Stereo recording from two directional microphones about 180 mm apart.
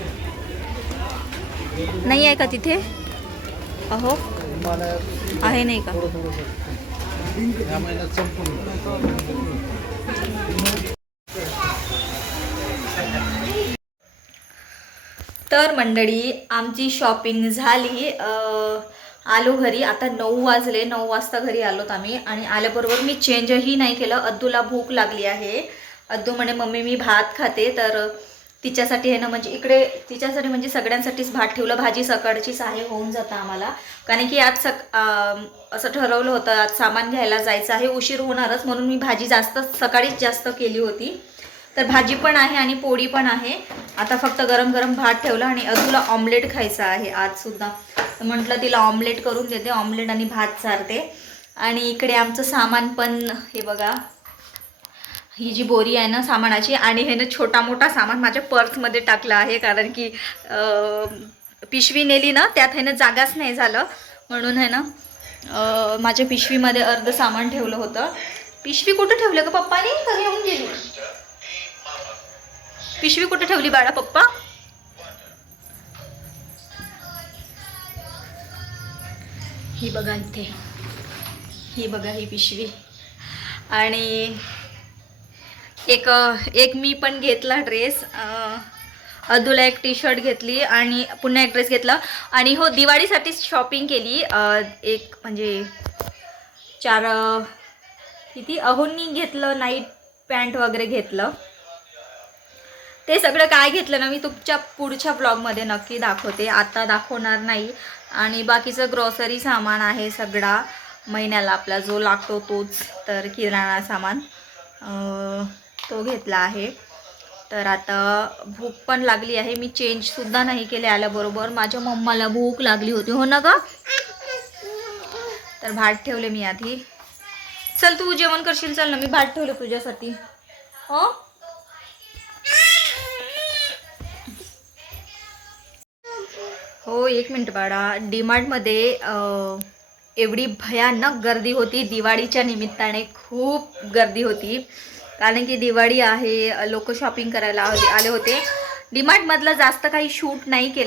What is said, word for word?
नाही आहे का तिथे? अहो आहे नाही का? तर मंडळी आमची शॉपिंग झाली, आलो घरी. आता नऊ वाजले, नऊ वाजता घरी आलोत आम्ही. आणि आल्याबरोबर मी चेंजही नाही केलं. अद्दूला भूक लागली आहे. अद्दू म्हणे मम्मी मी भात खाते, तर तिच्यासाठी आहे ना, म्हणजे इकडे तिच्यासाठी म्हणजे सगळ्यांसाठीच भात ठेवलं. भाजी सकाळचीच आहे, होऊन जातं आम्हाला. कारण की आज सक असं ठरवलं होतं आज सामान घ्यायला जायचं आहे, उशीर होणारच, म्हणून मी भाजी जास्त सकाळीच जास्त केली होती. तर भाजी पण आहे आणि पोळी पण आहे. आता फक्त गरम गरम भात ठेवला आणि अजूला ऑमलेट खायचा आहे आजसुद्धा. तर म्हटलं तिला ऑमलेट करून देते, ऑमलेट आणि भात चारते. आणि इकडे आमचं सामान पण हे बघा, ही जी बोरी आहे ना सामानाची, आणि हे ना छोटा मोठा सामान माझ्या पर्समध्ये टाकलं आहे. कारण की पिशवी नेली ना, त्यात हे ना जागाच नाही झालं, म्हणून आहे ना माझ्या पिशवीमध्ये अर्ध सामान ठेवलं होतं. पिशवी कुठं ठेवलं का पप्पानी? का घेऊन गेली पिशवी? कुठे ठेवली बाळा पप्पा? ही बघा इथे, ही बघा ही पिशवी. आणि एक एक मी पण घेतला ड्रेस, अदूला एक टी शर्ट घेतली आणि पुन्हा एक ड्रेस घेतला. आणि हो दिवाळीसाठीच शॉपिंग केली. एक म्हणजे चार किती अहोंनी घेतलं, नाईट पॅन्ट वगैरे घेतलं. ते सगळं काय घेतलं ना मी तुमच्या पुढच्या ब्लॉगमध्ये नक्की दाखवते, आता दाखवणार नाही. आणि बाकीचं ग्रॉसरी सामान आहे सगळा, महिन्याला आपला जो लागतो तोच. तर किराणा सामान तो घेतला आहे. तर आता भूक पण लागली आहे. मी चेंजसुद्धा नाही केले आल्याबरोबर. माझ्या मम्माला भूक लागली होती, हो ना ग? तर भात ठेवले मी आधी. चल तू जेवण करशील, चल ना, मी भात ठेवले तुझ्यासाठी. हो हो एक मिनिट बाळा. डीमार्टमध्ये एवढी भयानक गर्दी होती दिवाळीच्या निमित्ताने, खूप गर्दी होती. कारण की दिवाळी आहे, लोक शॉपिंग करायला आले होते. डीमार्टमधलं जास्त काही शूट नाही केलं.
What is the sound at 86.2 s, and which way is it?
A woman's voice, 20° left (ahead or behind).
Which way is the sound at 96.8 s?
5° left (ahead or behind).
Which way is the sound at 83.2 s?
Centre (ahead or behind).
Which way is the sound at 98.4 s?
10° left (ahead or behind).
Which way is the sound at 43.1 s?
10° left (ahead or behind).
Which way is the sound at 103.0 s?
10° left (ahead or behind).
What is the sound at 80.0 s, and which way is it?
A woman's voice, 20° left (ahead or behind).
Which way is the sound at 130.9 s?
25° left (ahead or behind).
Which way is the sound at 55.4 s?
15° right (ahead or behind).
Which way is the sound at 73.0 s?
5° left (ahead or behind).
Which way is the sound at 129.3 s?
10° left (ahead or behind).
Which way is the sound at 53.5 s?
15° right (ahead or behind).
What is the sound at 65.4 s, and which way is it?
A woman's voice, 15° left (ahead or behind).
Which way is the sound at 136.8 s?
15° left (ahead or behind).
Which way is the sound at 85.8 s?
10° left (ahead or behind).